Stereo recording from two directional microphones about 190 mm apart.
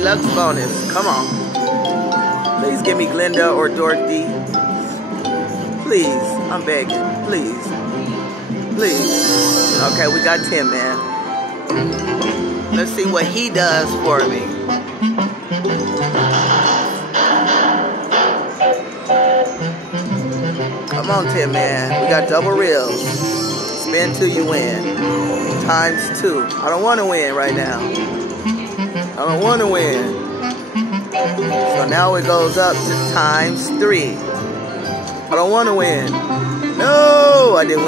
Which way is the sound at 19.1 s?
40° right (ahead or behind).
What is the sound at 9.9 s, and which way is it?
Speech, 10° left (ahead or behind).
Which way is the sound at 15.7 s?
35° right (ahead or behind).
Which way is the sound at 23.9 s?
20° left (ahead or behind).